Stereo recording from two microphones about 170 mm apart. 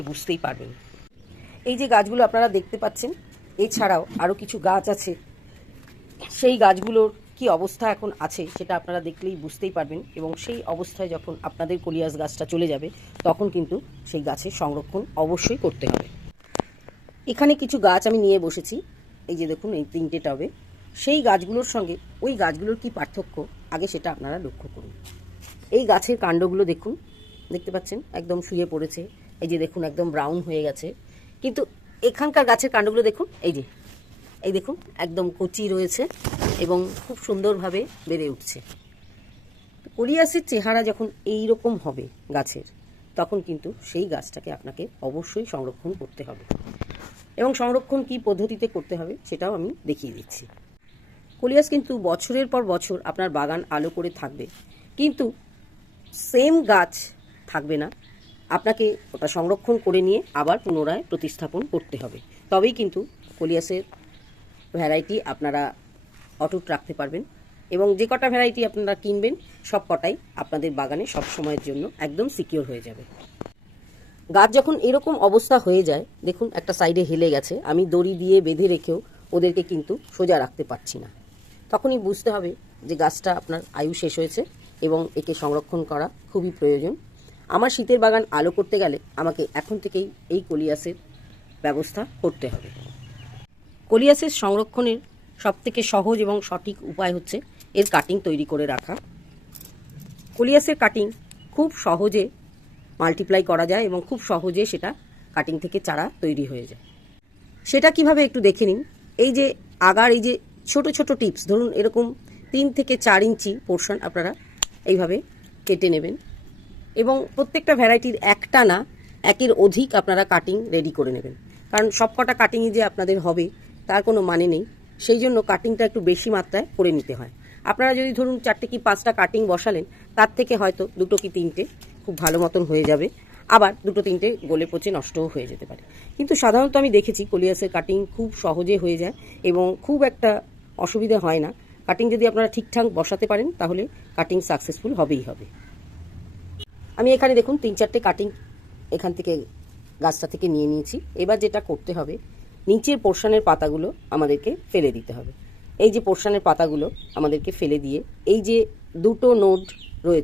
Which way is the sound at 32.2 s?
20° left (ahead or behind).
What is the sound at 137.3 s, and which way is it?
Speech, 10° left (ahead or behind).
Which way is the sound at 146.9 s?
10° left (ahead or behind).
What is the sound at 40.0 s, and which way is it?
A woman's voice, 20° left (ahead or behind).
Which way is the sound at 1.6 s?
10° left (ahead or behind).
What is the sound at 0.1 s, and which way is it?
Speech, 10° left (ahead or behind).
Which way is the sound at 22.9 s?
15° left (ahead or behind).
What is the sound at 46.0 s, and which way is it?
A woman's voice, 10° left (ahead or behind).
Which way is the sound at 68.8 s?
15° left (ahead or behind).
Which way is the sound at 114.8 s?
15° left (ahead or behind).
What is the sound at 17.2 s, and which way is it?
Speech, 10° left (ahead or behind).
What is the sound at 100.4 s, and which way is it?
A woman's voice, 10° left (ahead or behind).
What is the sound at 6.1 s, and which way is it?
A woman's voice, 10° left (ahead or behind).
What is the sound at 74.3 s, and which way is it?
Speech, 20° left (ahead or behind).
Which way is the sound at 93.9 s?
5° left (ahead or behind).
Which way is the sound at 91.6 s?
10° left (ahead or behind).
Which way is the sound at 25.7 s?
15° left (ahead or behind).